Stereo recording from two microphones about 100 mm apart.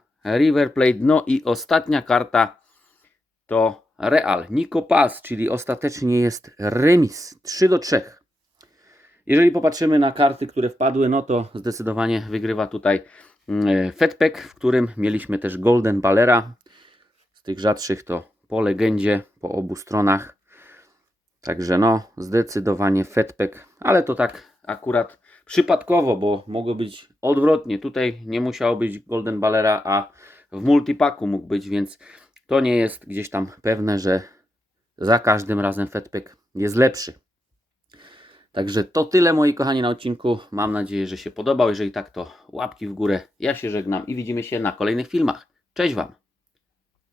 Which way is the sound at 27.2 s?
20° right (ahead or behind).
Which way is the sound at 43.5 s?
25° left (ahead or behind).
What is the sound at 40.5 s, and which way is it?
Speech, 25° right (ahead or behind).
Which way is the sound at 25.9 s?
25° right (ahead or behind).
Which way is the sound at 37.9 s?
55° right (ahead or behind).